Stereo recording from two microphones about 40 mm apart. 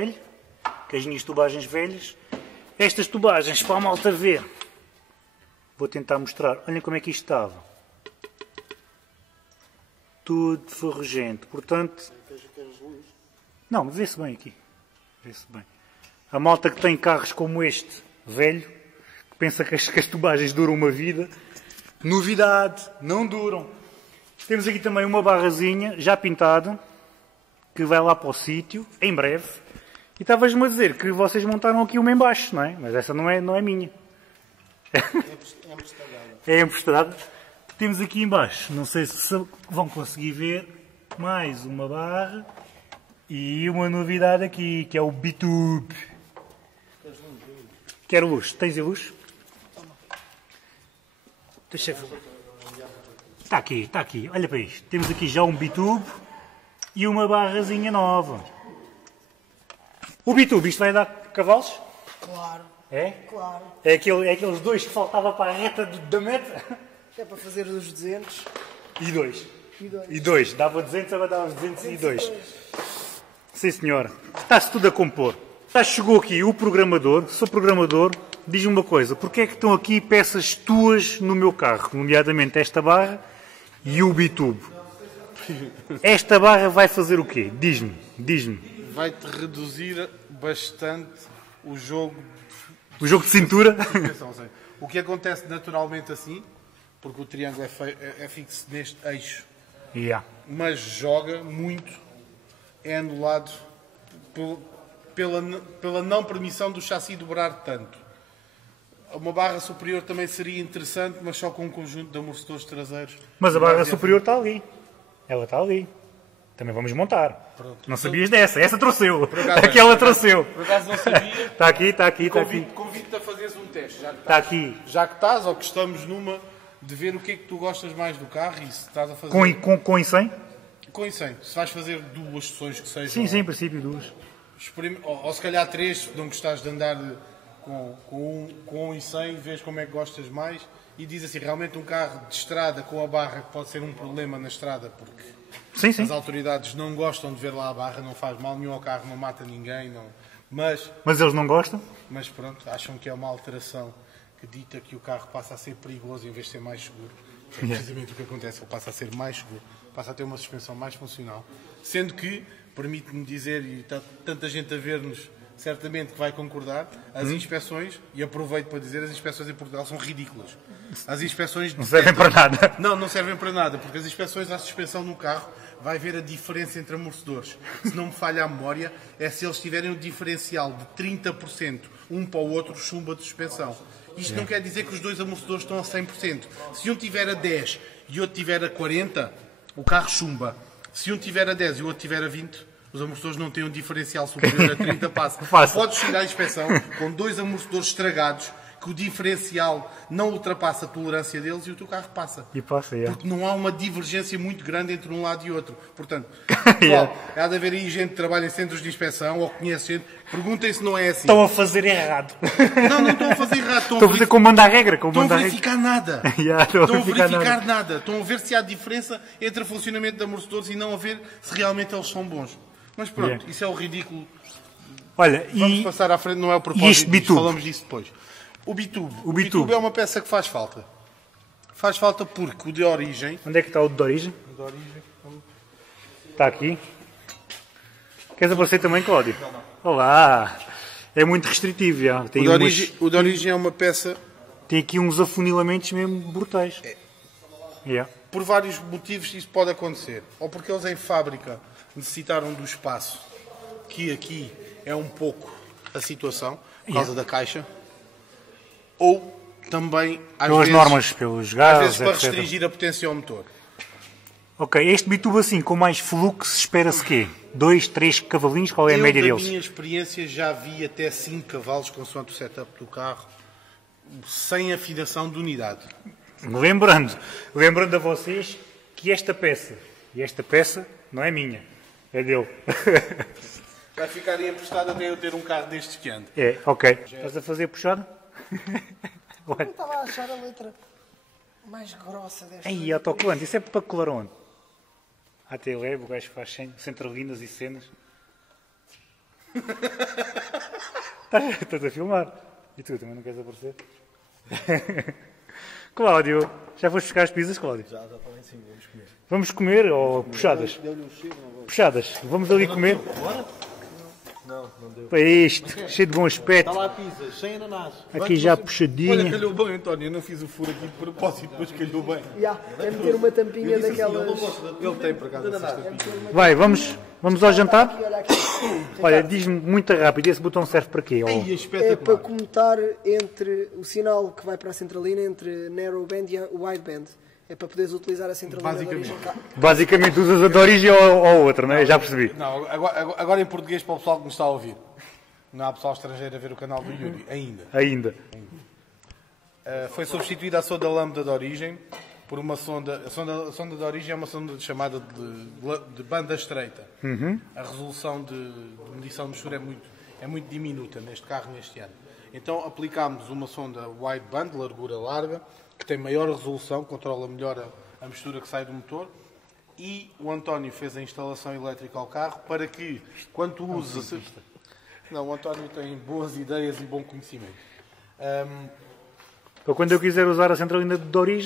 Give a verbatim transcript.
que as minhas tubagens velhas. Estas tubagens, para a malta ver, vou tentar mostrar. Olhem como é que isto estava. Tudo ferrugente, portanto... Não, vê-se bem aqui. Vê-se bem. A malta que tem carros como este, velho, que pensa que as, que as tubagens duram uma vida, novidade, não duram. Temos aqui também uma barrazinha já pintada, que vai lá para o sítio, em breve. E estavas-me a dizer que vocês montaram aqui uma em baixo, não é? Mas essa não é, não é minha. É emprestada. É emprestada. Temos aqui em baixo, não sei se vão conseguir ver, mais uma barra e uma novidade aqui, que é o bitube. Quero luz. Tens a luz? Deixa eu... Está aqui, está aqui. Olha para isto. Temos aqui já um bitube e uma barrazinha nova. O bitube, isto vai dar cavalos? Claro. É? Claro. É, aquele, é aqueles dois que faltava para a reta da meta? É para fazer os duzentos. E dois. E dois. E dois. Dava duzentos, agora dava os duzentos e dois. Sim, senhora. Está-se tudo a compor. Já chegou aqui o programador. Sou programador. Diz-me uma coisa. Porquê é que estão aqui peças tuas no meu carro? Nomeadamente esta barra e o bitube. Esta barra vai fazer o quê? Diz-me. Diz-me. Vai-te reduzir bastante o jogo... O jogo de cintura? O que acontece naturalmente assim, porque o triângulo é, feio, é fixo neste eixo, yeah. Mas joga muito, é anulado pela, pela não permissão do chassi dobrar tanto. Uma barra superior também seria interessante, mas só com um conjunto de amortecedores traseiros. Mas a barra superior está ali. Ela está ali. Também vamos montar. Pronto. Não sabias dessa. Essa trouxe-eu. Aquela trouxe-eu. Por acaso não sabia. Está aqui, está aqui, está aqui. Convido-te a fazeres um teste. Já que está aqui. Já que estás, ou que estamos numa, de ver o que é que tu gostas mais do carro e se estás a fazer... Com, com, com I cem? Com I cem. Se vais fazer duas sessões que sejam... Sim, sim, em princípio duas. Ou, ou se calhar três, se não gostares de andar com, com, um, com um I cem, vês como é que gostas mais e diz assim, realmente um carro de estrada com a barra que pode ser um problema na estrada, porque... Sim, sim. As autoridades não gostam de ver lá a barra, não faz mal nenhum ao carro, não mata ninguém, não... Mas, mas eles não gostam? Mas pronto, acham que é uma alteração que dita que o carro passa a ser perigoso em vez de ser mais seguro. É precisamente yeah. o que acontece, ele passa a ser mais seguro, passa a ter uma suspensão mais funcional. Sendo que, permite-me dizer, e está tanta gente a ver-nos, certamente que vai concordar, as hum. inspeções, e aproveito para dizer, as inspeções em Portugal são ridículas. As inspeções... Não servem para nada. Não, não servem para nada, porque as inspeções à suspensão no carro vai ver a diferença entre amortecedores. Se não me falha a memória, é se eles tiverem um diferencial de trinta por cento um para o outro, chumba de suspensão. Isto é. Não quer dizer que os dois amortecedores estão a cem por cento. Se um tiver a dez e o outro tiver a quarenta, o carro chumba. Se um tiver a dez e o outro tiver a vinte, Os amortecedores não têm um diferencial superior a trinta passos. Podes chegar à inspeção com dois amortecedores estragados, que o diferencial não ultrapassa a tolerância deles e o teu carro passa. E passa, é. Porque não há uma divergência muito grande entre um lado e outro. Portanto, pessoal, há de haver aí gente que trabalha em centros de inspeção ou conhece gente. Perguntem se não é assim. Estão a fazer errado. Não, não estão a fazer errado. Estão, estão a fazer como manda a regra. Como estão a verificar regra. nada. Yeah, estão, estão a verificar, verificar nada. nada. Estão a ver se há diferença entre o funcionamento de amortecedores e não a ver se realmente eles são bons. Mas pronto, yeah. isso é o ridículo. Olha, Vamos e, passar à frente, não é o propósito disto, falamos disso depois. O bitube. O bitube é uma peça que faz falta. Faz falta porque o de origem... Onde é que está o de origem? O de origem... Está aqui. Queres aparecer também, Cláudio? Não, não. Olá! É muito restritivo, já. Tem o, de origem, umas... o de origem é uma peça... Tem aqui uns afunilamentos mesmo brutais. É. Yeah. Por vários motivos isso pode acontecer. Ou porque eles em fábrica necessitaram do espaço, que aqui é um pouco a situação, por causa yeah. da caixa. Ou também, às pelas vezes, normas, pelos gases, às vezes para etcétera restringir a potência ao motor. Ok, este bitube assim, com mais fluxo, espera-se quê? Dois, três cavalinhos? Qual é a Eu, média deles? Na minha experiência, já vi até cinco cavalos, consoante o setup do carro, sem afinação de unidade. Lembrando, lembrando a vocês que esta peça, e esta peça não é minha, é dele. Vai ficar emprestado até eu ter um carro destes que ando. É, ok. Já estás a fazer puxada? Eu estava a achar a letra mais grossa desta. Aí, autocolante, isso é para colar onde? Até leve, o gajo faz centralinas e cenas. estás, estás a filmar? E tu também não queres aparecer? Cláudio, já foste buscar as pizzas, Cláudio? Já, já estão lá em cima, vamos comer. Vamos comer ou vamos puxadas? Deu-lhe um cheiro, não vou. Puxadas, vamos ali comer. Bora? Não, não deu. Para isto, okay. cheio de bom aspecto. Está lá pizzas, sem ananás. Aqui já você... puxadinha. Olha, calhou bem, António, eu não fiz o furo aqui de propósito, depois calhou bem. Yeah, é meter uma tampinha daquelas... Assim, ele tem, por acaso, vai, vamos, vamos ao jantar? Olha, diz-me muito rápido, esse botão serve para quê? É para comutar entre o sinal que vai para a centralina, entre narrowband e wideband. É para poderes utilizar a centralina Basicamente. de origem. Basicamente usas a de origem ou, ou outra, não é? Não, já percebi. Não, agora, agora em português para o pessoal que nos está a ouvir. Não há pessoal estrangeiro a ver o canal do Yuri. Ainda. Ainda. Ainda. Uh, foi substituída a sonda lambda de origem por uma sonda... A sonda, a sonda de origem é uma sonda chamada de, de banda estreita. Uhum. A resolução de, de medição de mistura é muito, é muito diminuta neste carro neste ano. Então aplicámos uma sonda wideband, largura larga, que tem maior resolução, controla melhor a, a mistura que sai do motor, e o António fez a instalação elétrica ao carro para que, quando tu usas... Não, o António tem boas ideias e bom conhecimento. Um... Para quando eu quiser usar a centralina de origem,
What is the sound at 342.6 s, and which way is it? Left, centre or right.
A man's voice, centre.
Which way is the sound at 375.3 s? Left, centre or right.
Centre.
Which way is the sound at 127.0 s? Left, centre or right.
Centre.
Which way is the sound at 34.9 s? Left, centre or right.
Left.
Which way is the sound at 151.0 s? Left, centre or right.
Left.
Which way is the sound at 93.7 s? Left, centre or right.
Centre.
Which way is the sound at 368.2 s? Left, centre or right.
Centre.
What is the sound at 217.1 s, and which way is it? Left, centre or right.
A man's voice, centre.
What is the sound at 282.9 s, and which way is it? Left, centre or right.
Speech, centre.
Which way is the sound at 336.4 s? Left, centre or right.
Right.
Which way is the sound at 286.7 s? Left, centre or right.
Left.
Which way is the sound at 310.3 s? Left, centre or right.
Left.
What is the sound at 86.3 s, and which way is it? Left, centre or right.
Speech, left.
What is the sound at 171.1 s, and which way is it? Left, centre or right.
Speech, right.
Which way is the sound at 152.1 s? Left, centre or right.
Centre.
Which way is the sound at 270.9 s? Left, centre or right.
Right.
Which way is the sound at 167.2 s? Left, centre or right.
Centre.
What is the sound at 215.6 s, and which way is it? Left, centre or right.
A man's voice, centre.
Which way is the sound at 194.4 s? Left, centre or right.
Left.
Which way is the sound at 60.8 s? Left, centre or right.
Right.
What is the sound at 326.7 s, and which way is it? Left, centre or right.
A man's voice, centre.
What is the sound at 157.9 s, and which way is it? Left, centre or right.
A man's voice, centre.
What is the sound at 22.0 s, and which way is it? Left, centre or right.
A man's voice, centre.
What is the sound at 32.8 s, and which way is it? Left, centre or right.
A man's voice, left.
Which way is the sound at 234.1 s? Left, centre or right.
Left.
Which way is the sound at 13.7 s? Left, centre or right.
Left.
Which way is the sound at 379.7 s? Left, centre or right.
Left.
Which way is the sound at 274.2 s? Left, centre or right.
Right.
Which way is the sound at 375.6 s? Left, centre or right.
Right.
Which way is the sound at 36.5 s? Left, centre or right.
Left.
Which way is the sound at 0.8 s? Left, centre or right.
Left.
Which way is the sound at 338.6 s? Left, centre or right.
Centre.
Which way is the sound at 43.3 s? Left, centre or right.
Left.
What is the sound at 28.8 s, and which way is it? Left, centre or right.
Speech, centre.